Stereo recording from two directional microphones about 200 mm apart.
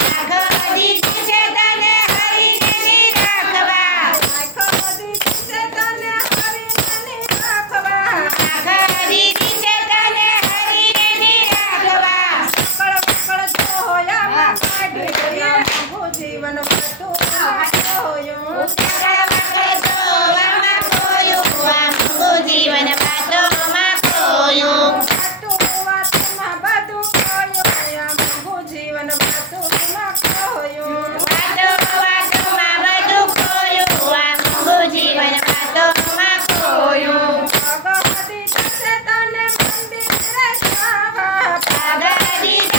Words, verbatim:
Pagadi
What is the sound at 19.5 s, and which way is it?
Music, 20° left (ahead or behind).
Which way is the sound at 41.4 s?
5° left (ahead or behind).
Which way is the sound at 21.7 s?
15° left (ahead or behind).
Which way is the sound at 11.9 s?
15° left (ahead or behind).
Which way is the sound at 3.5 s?
10° left (ahead or behind).